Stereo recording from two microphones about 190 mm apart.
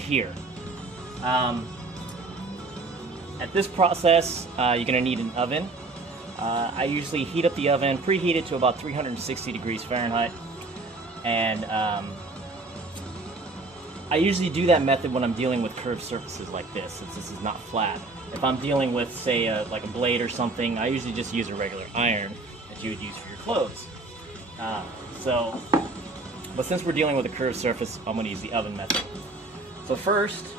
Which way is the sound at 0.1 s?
35° right (ahead or behind).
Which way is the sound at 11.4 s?
25° right (ahead or behind).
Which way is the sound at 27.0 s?
35° right (ahead or behind).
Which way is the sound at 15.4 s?
35° right (ahead or behind).